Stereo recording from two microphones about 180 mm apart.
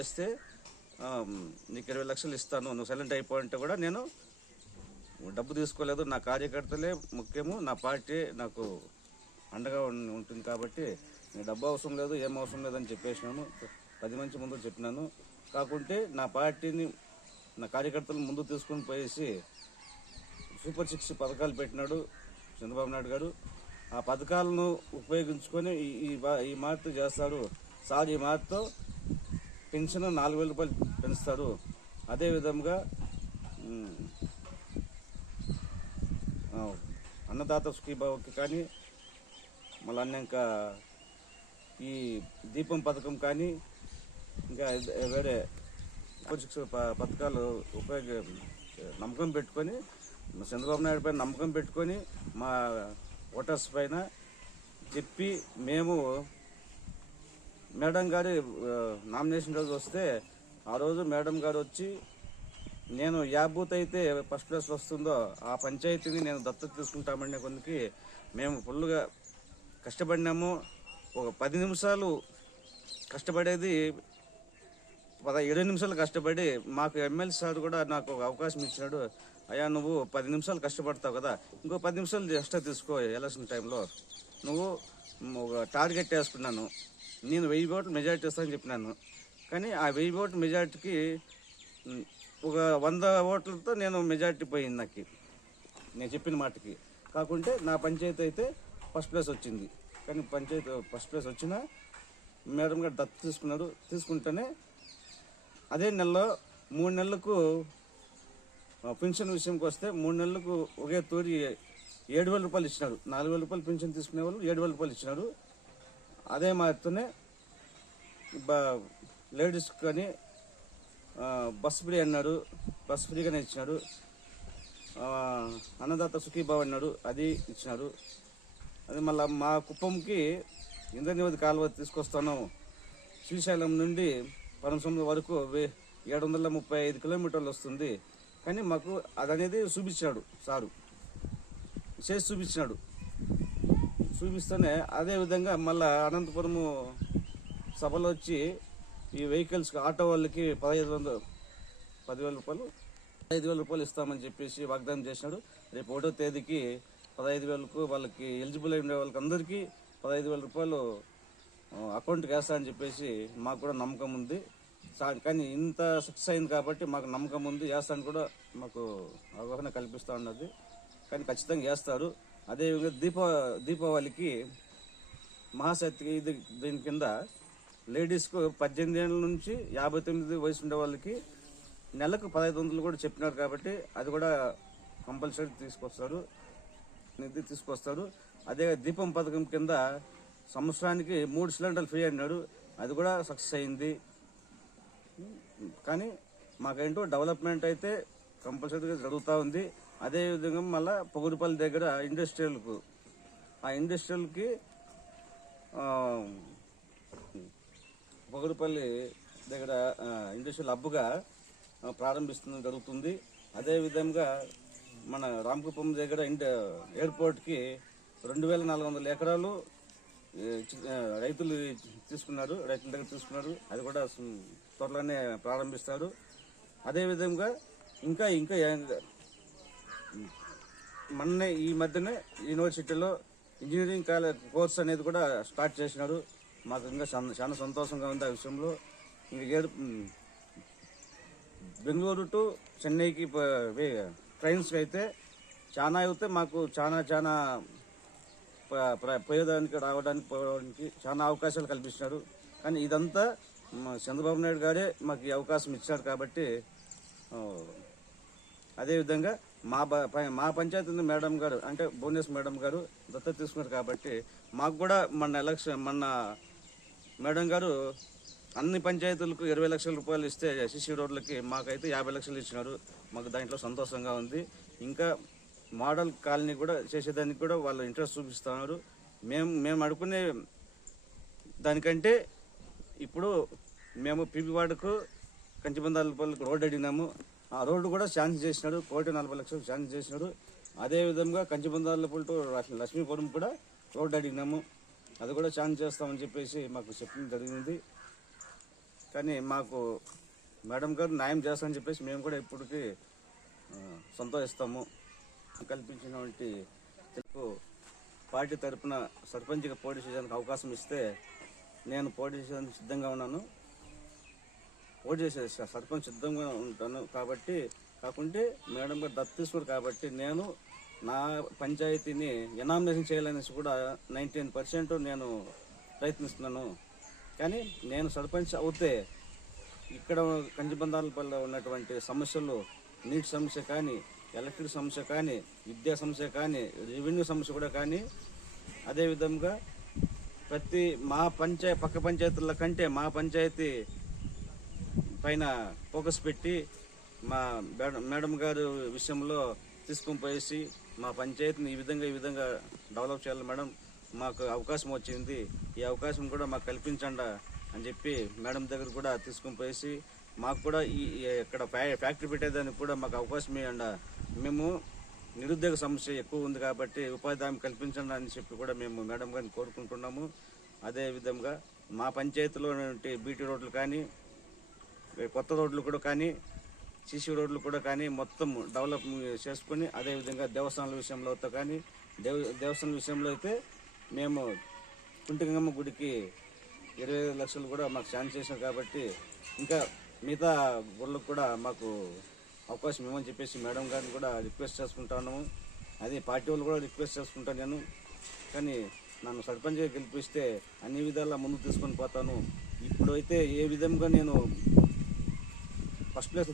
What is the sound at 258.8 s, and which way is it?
A man's voice, 20° left (ahead or behind).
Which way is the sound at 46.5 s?
15° left (ahead or behind).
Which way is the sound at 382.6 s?
30° left (ahead or behind).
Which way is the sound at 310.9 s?
10° left (ahead or behind).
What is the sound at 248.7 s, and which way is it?
A man's voice, 25° left (ahead or behind).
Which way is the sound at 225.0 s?
15° left (ahead or behind).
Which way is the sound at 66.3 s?
10° left (ahead or behind).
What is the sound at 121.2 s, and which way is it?
Speech, 30° left (ahead or behind).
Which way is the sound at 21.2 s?
35° left (ahead or behind).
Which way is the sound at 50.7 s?
20° left (ahead or behind).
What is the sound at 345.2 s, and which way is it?
A man's voice, 5° left (ahead or behind).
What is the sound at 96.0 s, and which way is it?
Speech, 35° left (ahead or behind).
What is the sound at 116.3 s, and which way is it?
Speech, 30° left (ahead or behind).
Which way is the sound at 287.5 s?
25° left (ahead or behind).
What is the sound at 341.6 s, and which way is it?
Speech, 10° left (ahead or behind).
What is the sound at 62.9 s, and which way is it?
Speech, 15° left (ahead or behind).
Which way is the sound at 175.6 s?
15° left (ahead or behind).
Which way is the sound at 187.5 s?
30° left (ahead or behind).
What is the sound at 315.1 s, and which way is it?
A man's voice, 15° left (ahead or behind).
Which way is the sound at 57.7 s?
15° left (ahead or behind).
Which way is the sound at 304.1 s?
25° left (ahead or behind).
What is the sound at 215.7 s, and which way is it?
A man's voice, 25° left (ahead or behind).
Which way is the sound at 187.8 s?
10° left (ahead or behind).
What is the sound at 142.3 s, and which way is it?
Speech, 25° left (ahead or behind).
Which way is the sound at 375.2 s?
5° left (ahead or behind).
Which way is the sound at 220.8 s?
30° left (ahead or behind).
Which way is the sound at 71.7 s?
5° left (ahead or behind).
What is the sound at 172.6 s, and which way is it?
A man's voice, 10° left (ahead or behind).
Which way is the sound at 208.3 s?
30° left (ahead or behind).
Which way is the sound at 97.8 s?
30° left (ahead or behind).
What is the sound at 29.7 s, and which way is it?
Speech, 40° left (ahead or behind).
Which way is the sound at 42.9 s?
30° left (ahead or behind).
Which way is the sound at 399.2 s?
35° left (ahead or behind).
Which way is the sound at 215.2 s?
30° left (ahead or behind).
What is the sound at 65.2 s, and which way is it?
Speech, 25° left (ahead or behind).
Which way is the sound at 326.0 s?
10° left (ahead or behind).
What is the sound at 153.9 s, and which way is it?
A man's voice, 30° left (ahead or behind).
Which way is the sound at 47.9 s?
20° left (ahead or behind).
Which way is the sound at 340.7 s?
25° left (ahead or behind).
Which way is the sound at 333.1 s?
30° left (ahead or behind).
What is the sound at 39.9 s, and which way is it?
Speech, 30° left (ahead or behind).